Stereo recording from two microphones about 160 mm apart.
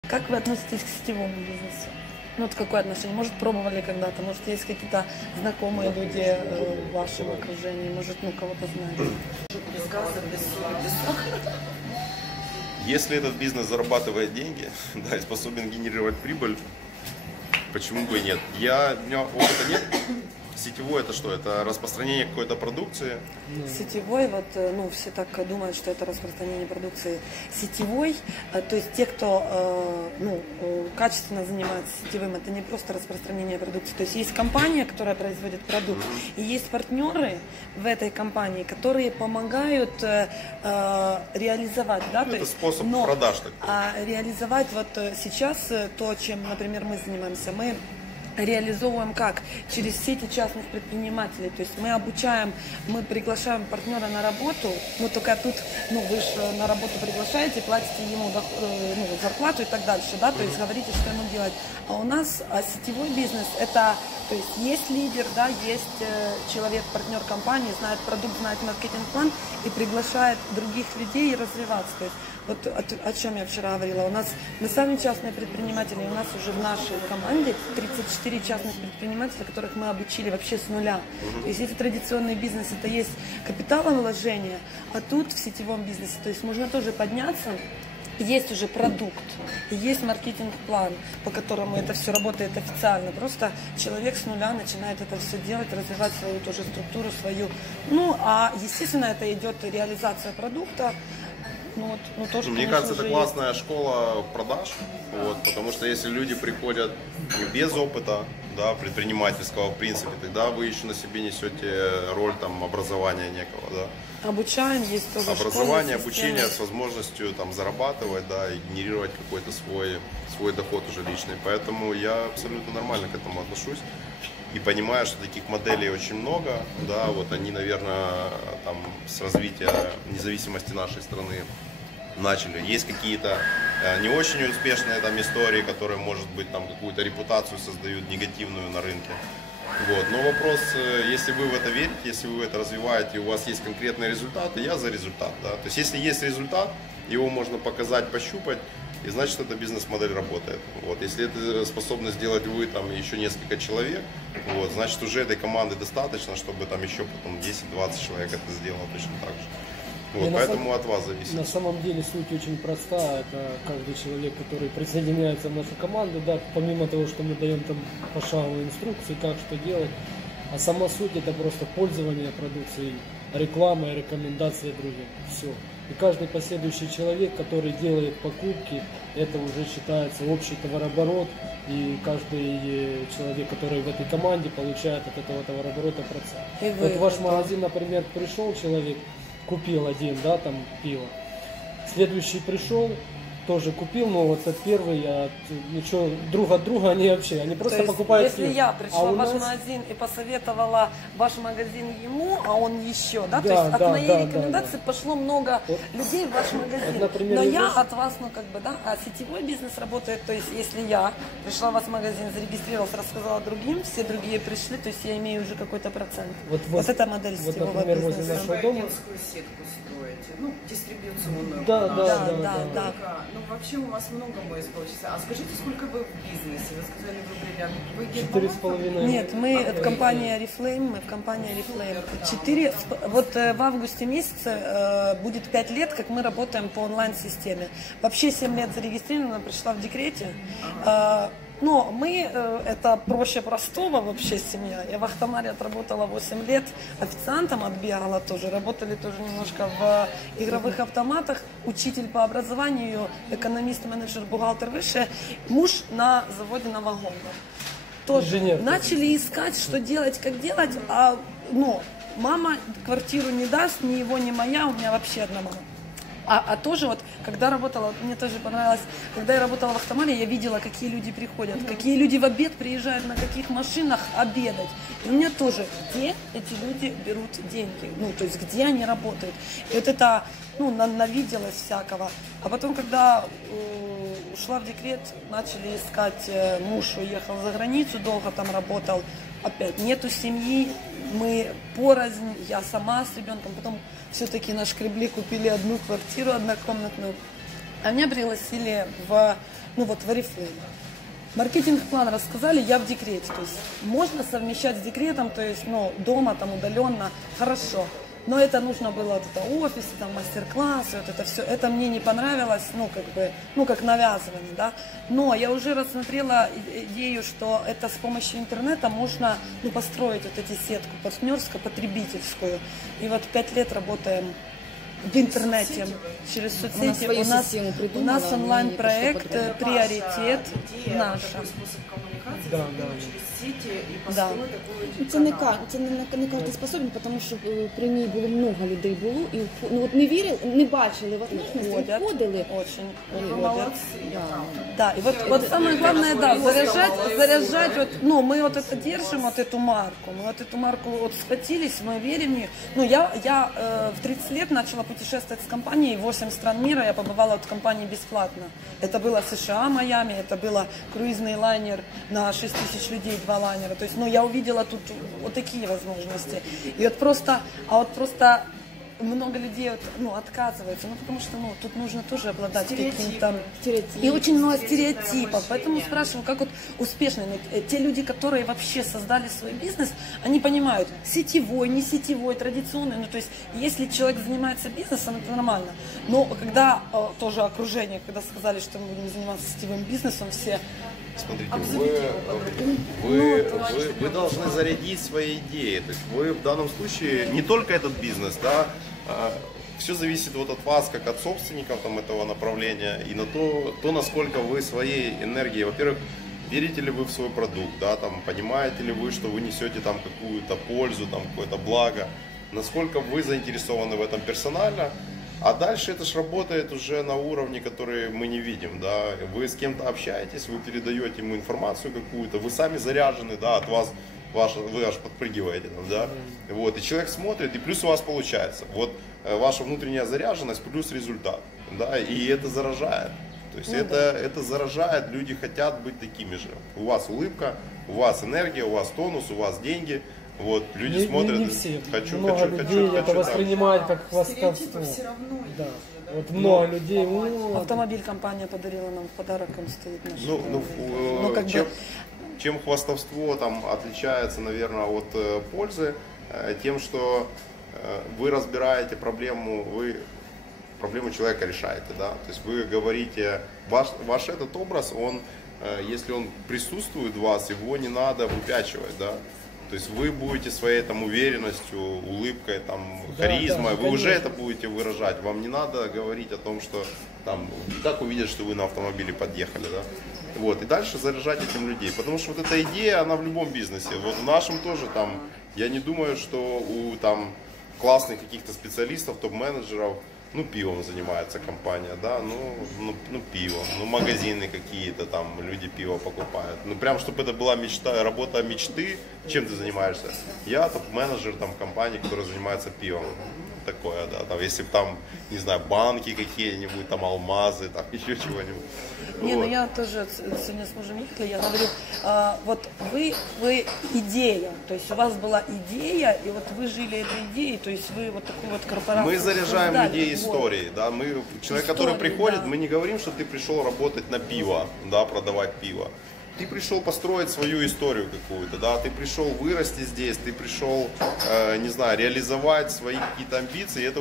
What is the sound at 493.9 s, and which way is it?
Speech, 5° right (ahead or behind).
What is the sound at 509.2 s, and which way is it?
Speech, 15° right (ahead or behind).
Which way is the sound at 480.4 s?
Centre (ahead or behind).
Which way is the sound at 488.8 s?
5° right (ahead or behind).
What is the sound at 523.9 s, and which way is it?
A man's voice, centre (ahead or behind).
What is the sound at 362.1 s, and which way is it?
A woman's voice, 15° right (ahead or behind).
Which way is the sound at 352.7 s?
15° right (ahead or behind).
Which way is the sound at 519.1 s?
Centre (ahead or behind).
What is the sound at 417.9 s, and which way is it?
A man's voice, 5° right (ahead or behind).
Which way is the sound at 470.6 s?
Centre (ahead or behind).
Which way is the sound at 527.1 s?
Centre (ahead or behind).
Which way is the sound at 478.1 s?
5° right (ahead or behind).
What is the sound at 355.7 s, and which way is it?
A woman's voice, 20° right (ahead or behind).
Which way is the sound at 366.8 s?
20° right (ahead or behind).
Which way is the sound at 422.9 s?
5° right (ahead or behind).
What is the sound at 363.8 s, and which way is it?
Speech, 20° right (ahead or behind).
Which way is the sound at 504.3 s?
5° right (ahead or behind).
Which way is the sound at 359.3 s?
20° right (ahead or behind).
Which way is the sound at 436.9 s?
Centre (ahead or behind).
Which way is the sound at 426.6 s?
5° right (ahead or behind).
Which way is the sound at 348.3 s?
15° right (ahead or behind).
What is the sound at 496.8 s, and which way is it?
Speech, 5° right (ahead or behind).